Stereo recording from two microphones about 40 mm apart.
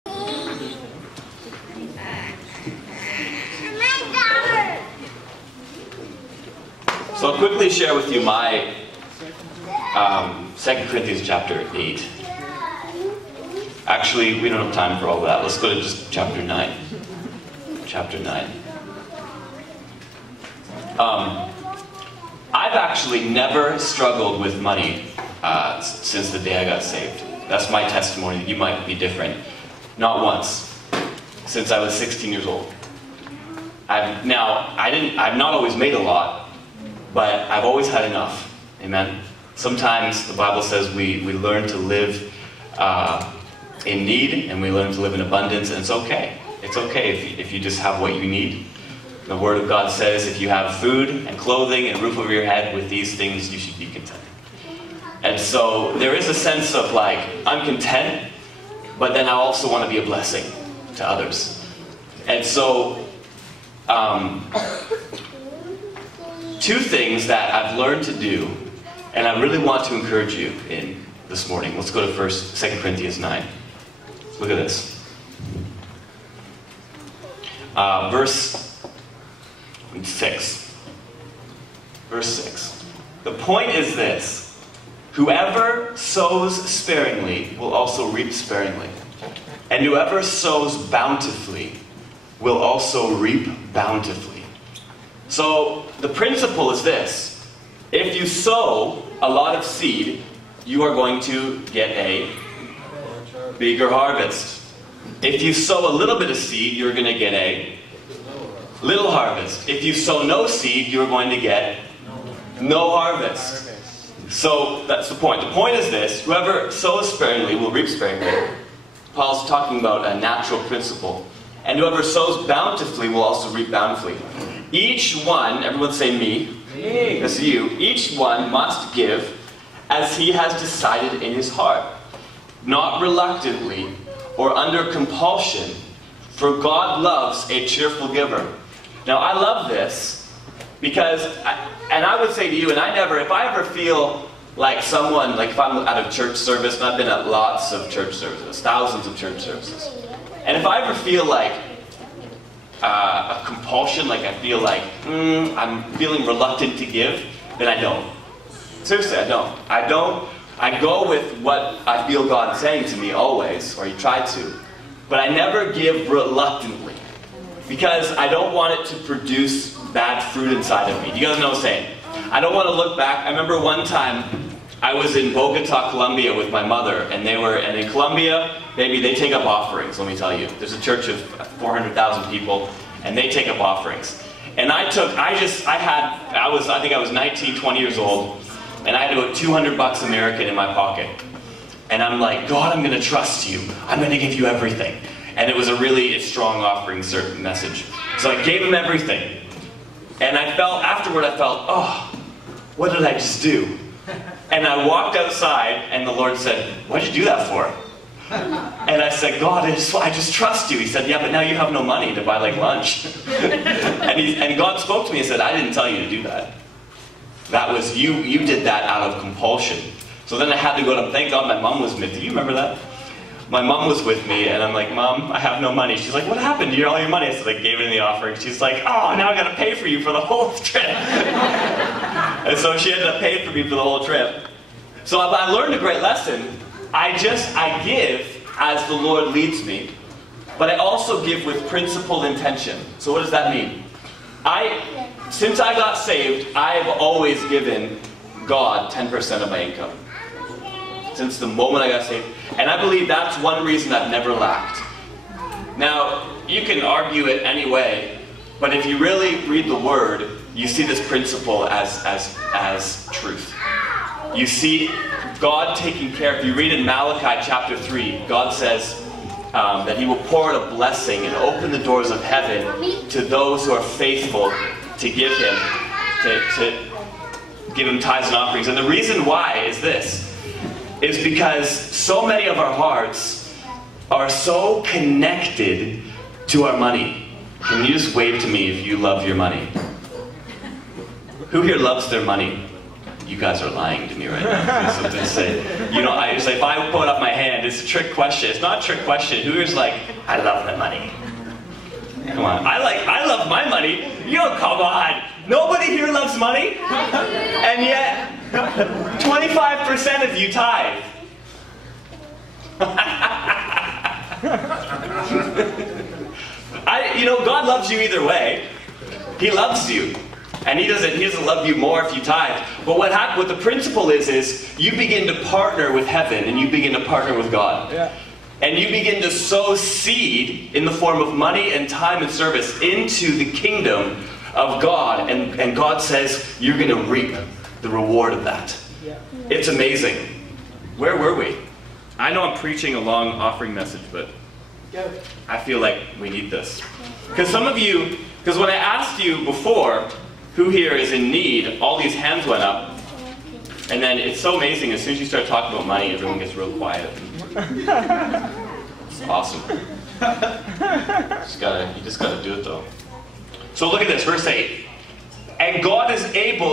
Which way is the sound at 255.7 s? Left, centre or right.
Centre.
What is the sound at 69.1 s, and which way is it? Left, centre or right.
A man's voice, centre.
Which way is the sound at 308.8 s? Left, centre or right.
Centre.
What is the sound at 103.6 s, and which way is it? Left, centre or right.
A man's voice, centre.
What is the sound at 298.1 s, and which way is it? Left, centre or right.
A man's voice, centre.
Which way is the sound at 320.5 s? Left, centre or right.
Left.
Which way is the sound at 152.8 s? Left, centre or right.
Centre.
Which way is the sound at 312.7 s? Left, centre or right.
Centre.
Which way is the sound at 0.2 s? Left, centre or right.
Centre.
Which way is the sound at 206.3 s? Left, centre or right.
Centre.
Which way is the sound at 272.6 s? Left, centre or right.
Centre.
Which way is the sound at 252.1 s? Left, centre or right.
Centre.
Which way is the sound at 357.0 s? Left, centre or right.
Centre.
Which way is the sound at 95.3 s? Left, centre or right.
Centre.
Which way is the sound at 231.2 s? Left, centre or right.
Centre.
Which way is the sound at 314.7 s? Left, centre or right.
Centre.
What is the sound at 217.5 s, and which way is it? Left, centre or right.
A man's voice, centre.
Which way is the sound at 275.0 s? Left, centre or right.
Centre.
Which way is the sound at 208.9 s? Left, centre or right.
Centre.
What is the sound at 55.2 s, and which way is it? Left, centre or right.
A man's voice, centre.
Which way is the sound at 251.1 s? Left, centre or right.
Centre.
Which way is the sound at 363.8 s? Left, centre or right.
Centre.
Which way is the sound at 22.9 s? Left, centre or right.
Centre.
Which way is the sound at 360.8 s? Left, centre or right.
Right.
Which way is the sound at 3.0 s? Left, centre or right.
Left.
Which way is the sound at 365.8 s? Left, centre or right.
Centre.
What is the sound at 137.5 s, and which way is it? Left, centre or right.
A man's voice, centre.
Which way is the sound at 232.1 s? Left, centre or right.
Centre.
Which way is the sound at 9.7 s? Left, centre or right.
Centre.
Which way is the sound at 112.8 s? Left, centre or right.
Centre.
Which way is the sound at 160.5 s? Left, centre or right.
Centre.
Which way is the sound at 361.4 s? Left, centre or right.
Centre.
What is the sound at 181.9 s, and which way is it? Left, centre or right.
A man's voice, centre.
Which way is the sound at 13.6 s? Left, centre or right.
Centre.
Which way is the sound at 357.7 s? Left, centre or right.
Centre.